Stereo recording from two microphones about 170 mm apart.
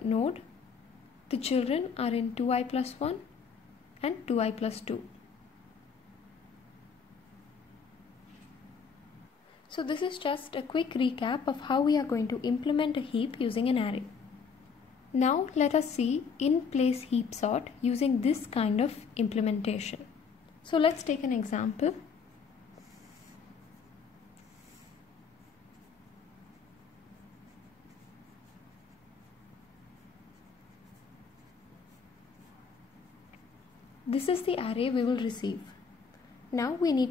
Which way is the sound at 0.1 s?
35° left (ahead or behind).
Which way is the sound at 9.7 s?
30° left (ahead or behind).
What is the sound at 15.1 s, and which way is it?
A woman's voice, 45° left (ahead or behind).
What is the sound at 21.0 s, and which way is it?
A woman's voice, 45° left (ahead or behind).